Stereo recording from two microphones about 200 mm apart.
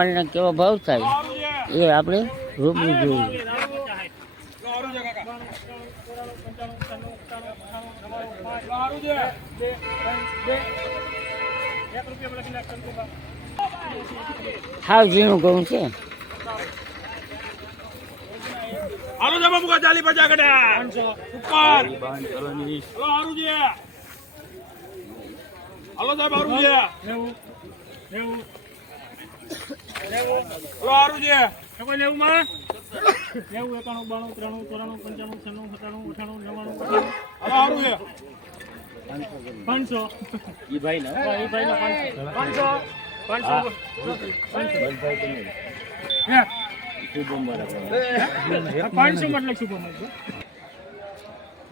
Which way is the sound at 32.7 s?
45° left (ahead or behind).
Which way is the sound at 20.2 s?
30° right (ahead or behind).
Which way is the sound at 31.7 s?
50° right (ahead or behind).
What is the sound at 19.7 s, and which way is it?
Speech, 15° right (ahead or behind).